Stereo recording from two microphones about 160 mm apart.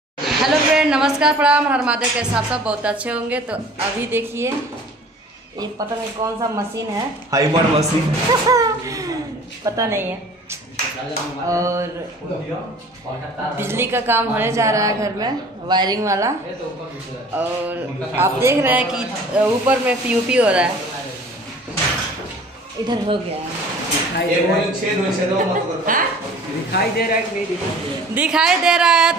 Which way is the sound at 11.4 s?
20° right (ahead or behind).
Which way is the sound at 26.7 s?
75° left (ahead or behind).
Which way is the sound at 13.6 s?
15° right (ahead or behind).